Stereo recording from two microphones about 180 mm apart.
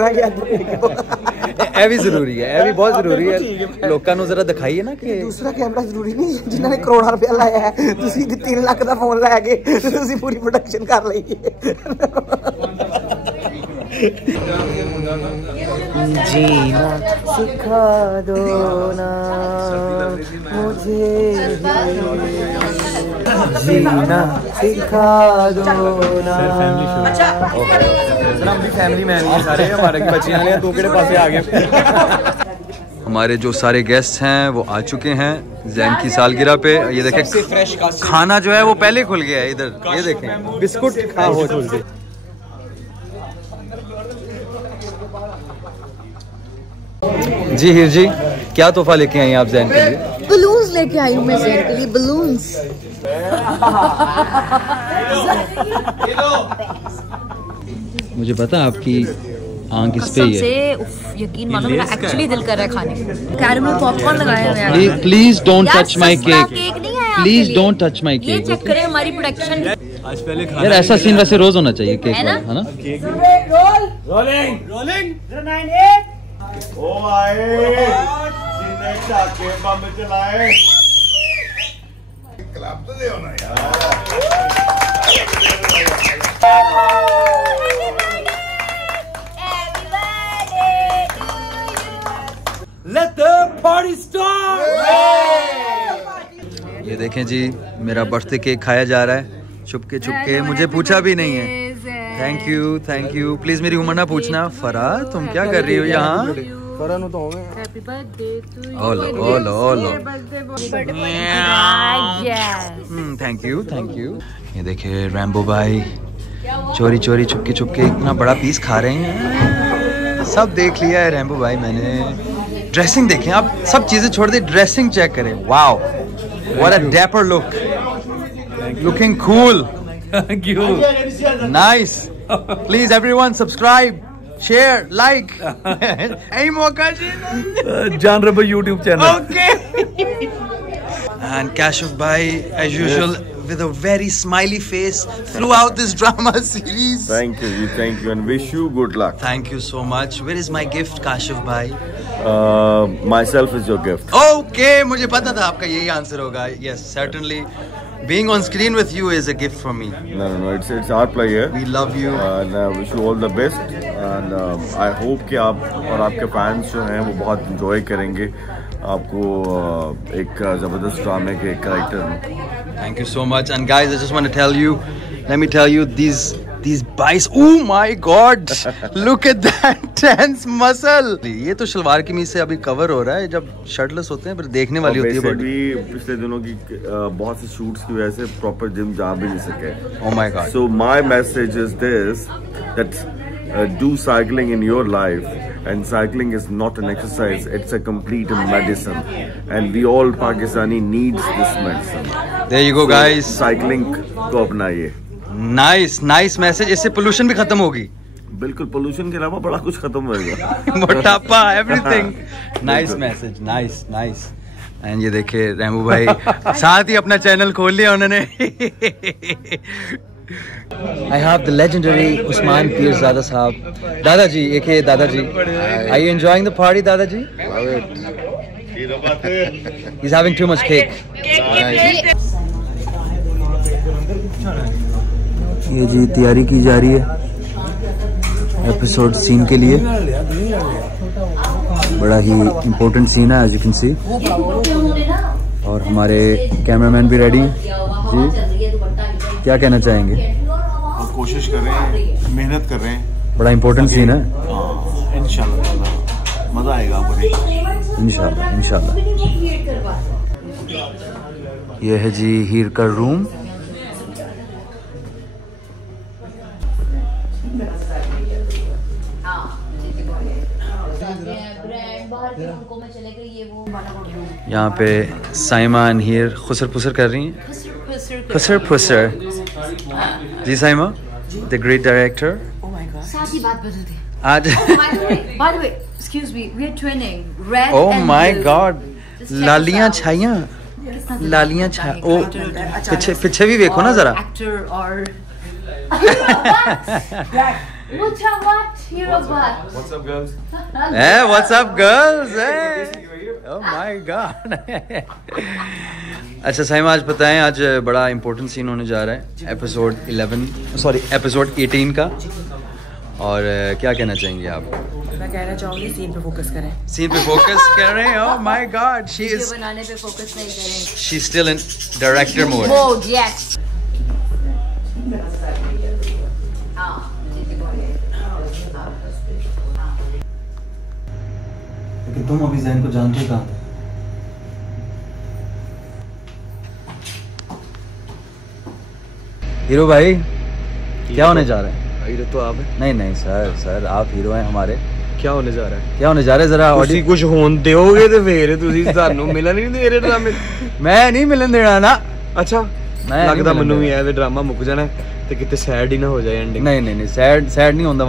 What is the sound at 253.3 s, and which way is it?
Speech, 15° right (ahead or behind).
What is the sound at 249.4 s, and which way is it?
Speech, 15° right (ahead or behind).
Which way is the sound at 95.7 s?
Centre (ahead or behind).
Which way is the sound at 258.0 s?
15° right (ahead or behind).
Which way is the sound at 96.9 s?
5° right (ahead or behind).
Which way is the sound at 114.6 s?
Centre (ahead or behind).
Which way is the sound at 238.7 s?
15° right (ahead or behind).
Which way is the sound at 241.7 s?
10° right (ahead or behind).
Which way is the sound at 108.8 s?
10° right (ahead or behind).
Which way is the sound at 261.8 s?
15° right (ahead or behind).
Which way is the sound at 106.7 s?
20° left (ahead or behind).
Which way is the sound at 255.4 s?
10° right (ahead or behind).